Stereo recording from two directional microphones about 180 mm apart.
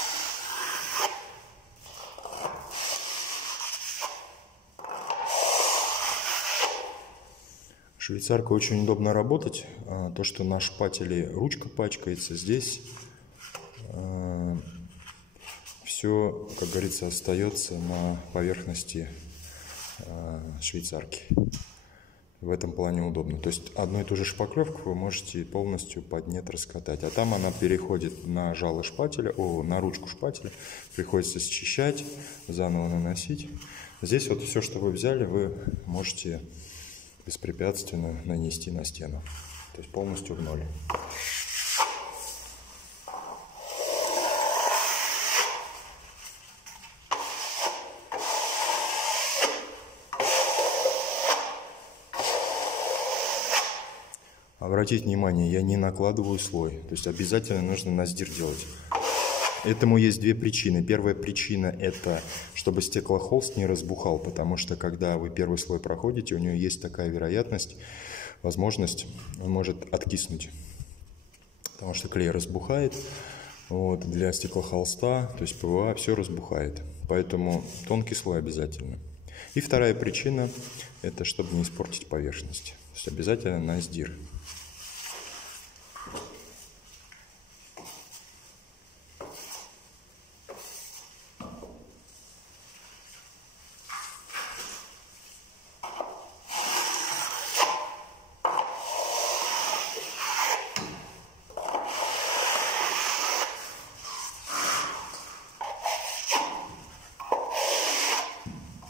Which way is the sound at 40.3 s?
40° left (ahead or behind).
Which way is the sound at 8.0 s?
50° left (ahead or behind).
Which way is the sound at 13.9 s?
45° left (ahead or behind).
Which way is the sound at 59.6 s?
55° left (ahead or behind).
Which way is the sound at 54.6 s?
55° left (ahead or behind).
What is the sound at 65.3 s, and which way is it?
Speech, 50° left (ahead or behind).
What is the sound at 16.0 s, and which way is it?
Speech, 50° left (ahead or behind).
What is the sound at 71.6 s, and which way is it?
Speech, 50° left (ahead or behind).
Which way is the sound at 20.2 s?
45° left (ahead or behind).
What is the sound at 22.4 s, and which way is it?
A man's voice, 50° left (ahead or behind).